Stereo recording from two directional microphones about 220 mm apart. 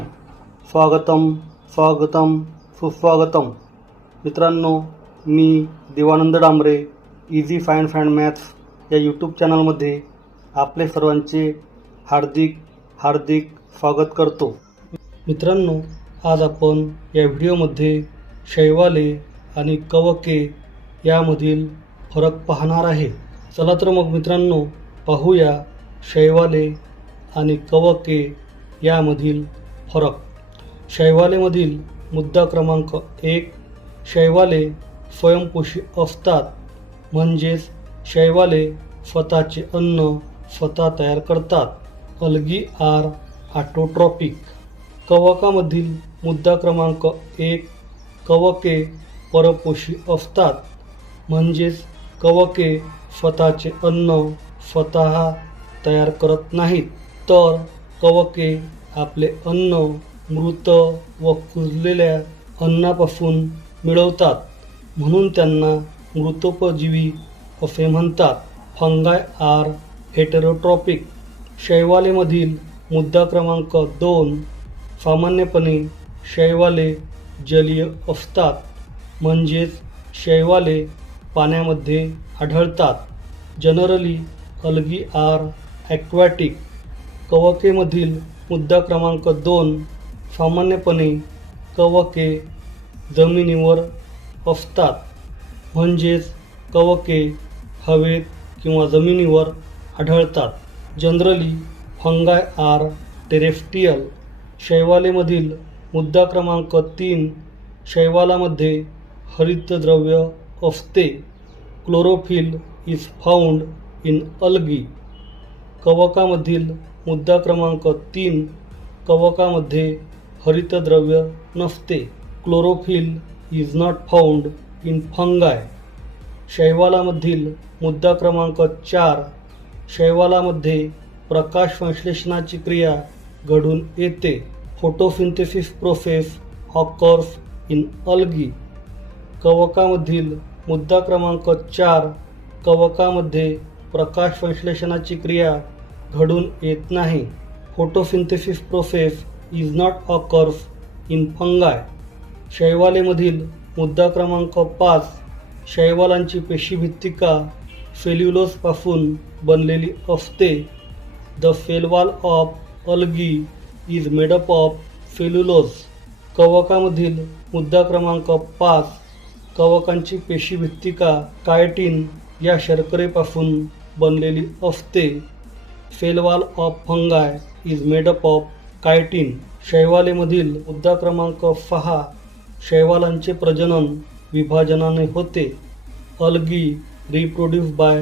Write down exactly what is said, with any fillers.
स्वागतम स्वागतम सुस्वागतम. मित्रांनो, मी Devanand Dambare easy science and maths या यूट्यूब चॅनलमध्ये आपले सर्वांचे हार्दिक हार्दिक स्वागत करतो. मित्रांनो, आज आपण या व्हिडिओमध्ये शैवाले आणि कवके यामधील फरक पाहणार आहे. चला तर मग मित्रांनो, पाहूया शैवाले आणि कवके यामधील फरक. शैवालेमधील मुद्दा क्रमांक एक, शैवाले स्वयंपोषी असतात, म्हणजेच शैवाले स्वतःचे अन्न स्वतः तयार करतात. Algae R autotrophic. कवकामधील मुद्दा क्रमांक एक, कवके परपोषी असतात, म्हणजेच कवके स्वतःचे अन्न स्वतः तयार करत नाहीत, तर कवके आपले अन्न मृत व कुजलेल्या अन्नापासून मिळवतात, म्हणून त्यांना मृतोपजीवी असे म्हणतात. फंगाय आर हेटेरोट्रॉपिक. शैवालेमधील मुद्दा क्रमांक दोन, सामान्यपणे शैवाले जलीय असतात, म्हणजेच शैवाले पाण्यामध्ये आढळतात. Generally algae R aquatic. कवकेमधील मुद्दा क्रमांक दोन, सामान्यपणे कवके जमिनीवर असतात, म्हणजेच कवके हवेत किंवा जमिनीवर आढळतात. Generally फंगाय R terrestrial. शैवालेमधील मुद्दा क्रमांक तीन, शैवालामध्ये हरितद्रव्य असते. Chlorophyll is found in algae. कवकामधील मुद्दा क्रमांक तीन, कवकामध्ये हरितद्रव्य नसते. Chlorophyll is not found in फंगाय. शैवालामधील मुद्दा क्रमांक चार, शैवालामध्ये प्रकाश संश्लेषणाची क्रिया घडून येते. Photosynthesis process occurs in algae. कवकामधील मुद्दा क्रमांक चार, कवकामध्ये प्रकाश संश्लेषणाची क्रिया घडून येत नाही. Photosynthesis process is not occurs in फंगाय. शैवालेमधील मुद्दा क्रमांक पाच, शैवालांची पेशीभित्तिका सेल्युलोजपासून बनलेली असते. The sale wall of algae is made up of cellulose. कवकामधील मुद्दा क्रमांक पाच, कवकांची पेशीभित्तिका कायटिन या शर्करेपासून बनलेली असते. Sale wall of फंगाय is made up of chitin. शैवालेमधील मुद्दा क्रमांक सहा, शैवालांचे प्रजनन विभाजनाने होते. Algae reproduce by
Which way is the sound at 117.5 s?
30° right (ahead or behind).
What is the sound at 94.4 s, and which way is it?
Speech, 35° right (ahead or behind).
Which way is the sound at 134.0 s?
30° right (ahead or behind).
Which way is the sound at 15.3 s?
35° right (ahead or behind).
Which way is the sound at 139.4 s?
35° right (ahead or behind).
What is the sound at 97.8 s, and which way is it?
Speech, 30° right (ahead or behind).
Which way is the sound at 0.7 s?
15° right (ahead or behind).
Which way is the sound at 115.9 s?
35° right (ahead or behind).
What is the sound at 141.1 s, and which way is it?
Speech, 30° right (ahead or behind).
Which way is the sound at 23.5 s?
30° right (ahead or behind).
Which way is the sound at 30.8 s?
30° right (ahead or behind).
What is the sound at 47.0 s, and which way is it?
Speech, 35° right (ahead or behind).